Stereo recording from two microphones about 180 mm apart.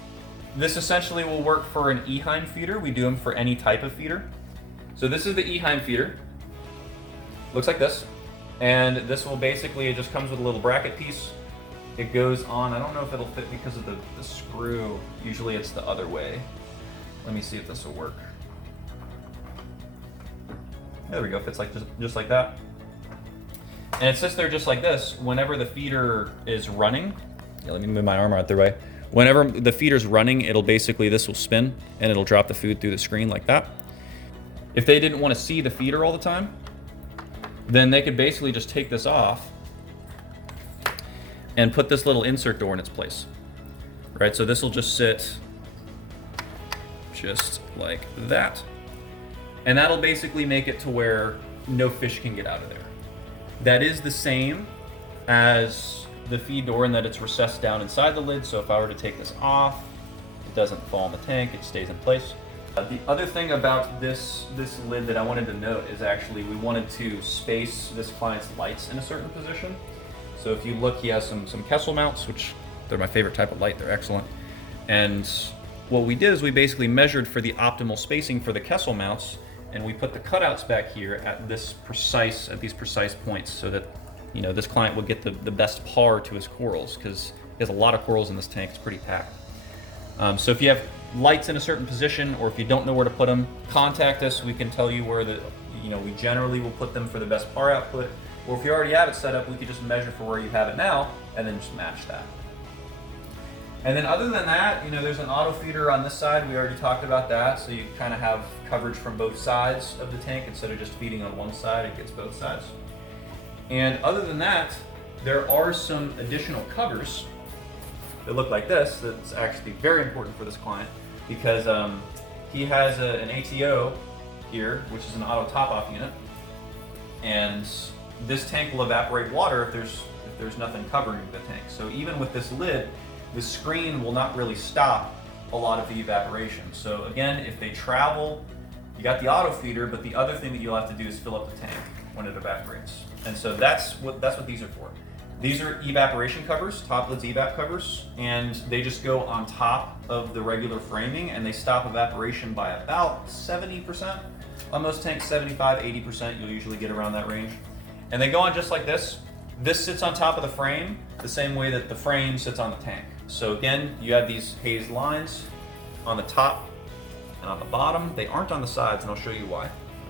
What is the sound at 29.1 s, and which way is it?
Speech, 65° left (ahead or behind).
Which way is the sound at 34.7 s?
60° left (ahead or behind).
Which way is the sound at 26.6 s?
40° left (ahead or behind).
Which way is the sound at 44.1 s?
80° left.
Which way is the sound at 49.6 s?
60° left (ahead or behind).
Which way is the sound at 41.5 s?
80° left.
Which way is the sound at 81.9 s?
50° left (ahead or behind).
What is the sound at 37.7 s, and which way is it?
Speech, 65° left (ahead or behind).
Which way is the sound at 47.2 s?
90° left.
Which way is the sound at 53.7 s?
45° left (ahead or behind).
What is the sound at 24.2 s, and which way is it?
Speech, 30° left (ahead or behind).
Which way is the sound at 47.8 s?
75° left (ahead or behind).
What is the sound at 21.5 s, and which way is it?
Speech, 20° left (ahead or behind).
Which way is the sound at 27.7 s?
55° left (ahead or behind).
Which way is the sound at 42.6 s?
70° left (ahead or behind).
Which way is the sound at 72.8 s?
80° left.